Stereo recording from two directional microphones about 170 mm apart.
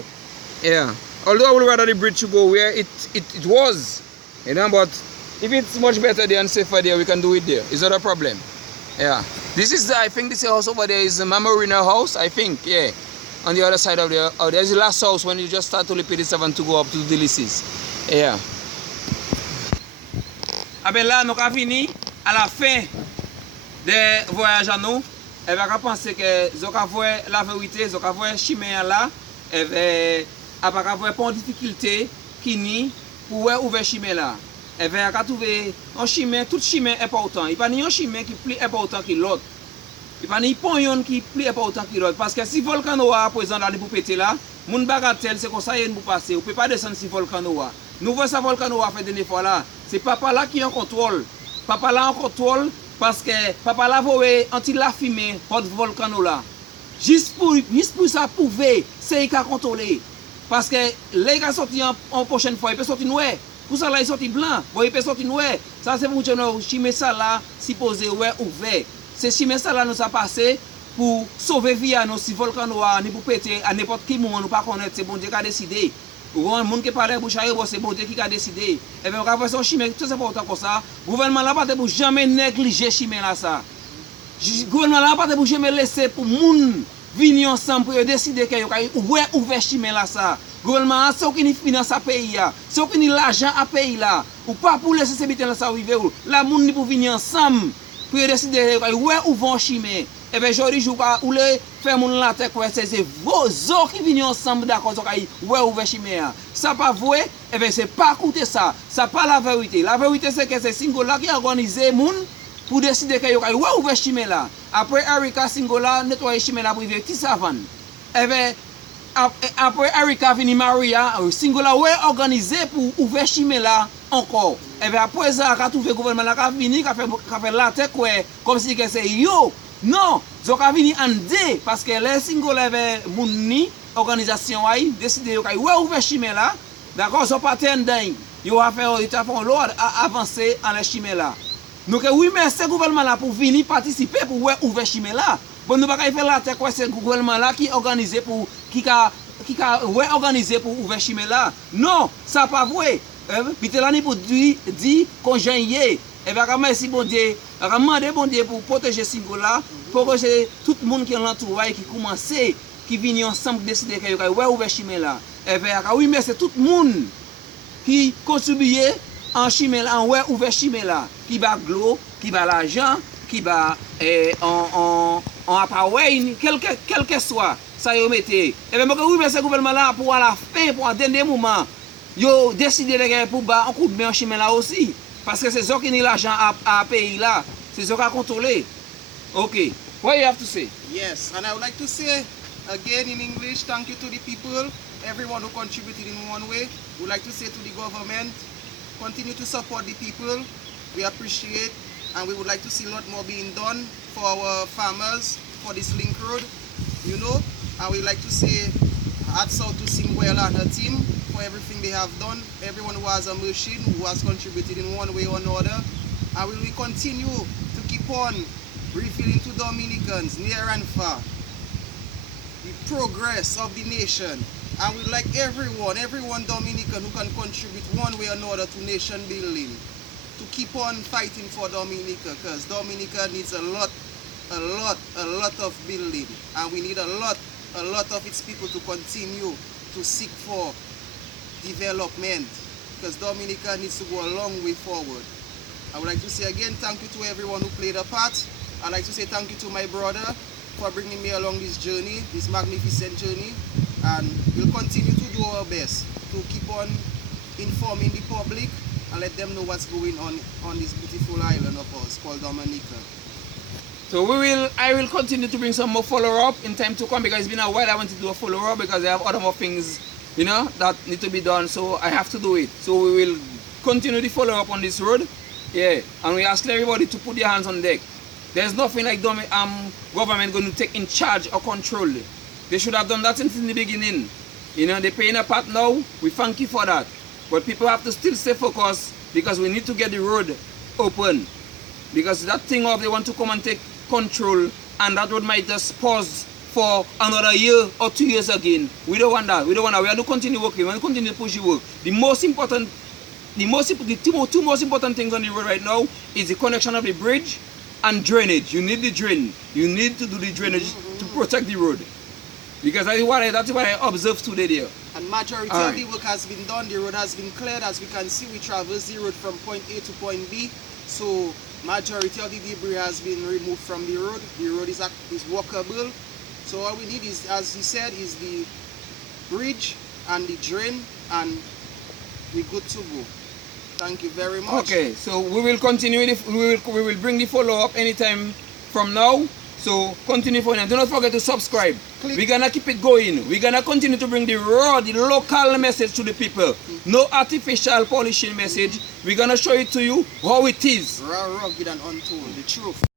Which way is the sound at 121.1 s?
15° right (ahead or behind).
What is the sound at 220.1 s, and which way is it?
Speech, 5° right (ahead or behind).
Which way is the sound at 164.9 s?
5° right (ahead or behind).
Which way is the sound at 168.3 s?
Centre (ahead or behind).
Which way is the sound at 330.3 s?
30° right (ahead or behind).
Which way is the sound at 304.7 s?
Centre (ahead or behind).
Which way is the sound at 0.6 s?
70° right (ahead or behind).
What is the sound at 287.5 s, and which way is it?
Speech, 10° right (ahead or behind).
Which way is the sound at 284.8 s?
10° right (ahead or behind).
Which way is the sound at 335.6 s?
Centre (ahead or behind).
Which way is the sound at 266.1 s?
15° right (ahead or behind).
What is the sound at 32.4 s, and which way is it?
Speech, 5° right (ahead or behind).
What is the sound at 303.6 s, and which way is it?
Speech, 5° right (ahead or behind).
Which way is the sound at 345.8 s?
Centre (ahead or behind).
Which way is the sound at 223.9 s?
5° right (ahead or behind).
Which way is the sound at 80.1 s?
10° right (ahead or behind).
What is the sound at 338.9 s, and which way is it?
Speech, centre (ahead or behind).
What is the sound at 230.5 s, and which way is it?
Speech, 5° right (ahead or behind).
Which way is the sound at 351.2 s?
10° right (ahead or behind).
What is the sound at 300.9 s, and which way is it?
Speech, 5° right (ahead or behind).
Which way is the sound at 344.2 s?
5° right (ahead or behind).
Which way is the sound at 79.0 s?
5° right (ahead or behind).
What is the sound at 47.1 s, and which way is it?
Speech, 10° right (ahead or behind).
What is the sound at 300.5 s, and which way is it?
Speech, 5° left (ahead or behind).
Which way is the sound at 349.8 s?
Centre (ahead or behind).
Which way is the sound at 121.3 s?
Centre (ahead or behind).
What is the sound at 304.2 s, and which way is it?
Speech, 25° right (ahead or behind).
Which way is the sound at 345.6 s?
15° right (ahead or behind).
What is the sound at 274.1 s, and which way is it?
Speech, 15° right (ahead or behind).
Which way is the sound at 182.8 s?
5° right (ahead or behind).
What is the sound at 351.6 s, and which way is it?
A man's voice, 30° right (ahead or behind).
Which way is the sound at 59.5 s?
10° right (ahead or behind).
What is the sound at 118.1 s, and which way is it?
A man's voice, centre (ahead or behind).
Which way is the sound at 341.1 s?
20° right (ahead or behind).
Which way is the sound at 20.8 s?
Centre (ahead or behind).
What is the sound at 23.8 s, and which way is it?
Speech, 5° left (ahead or behind).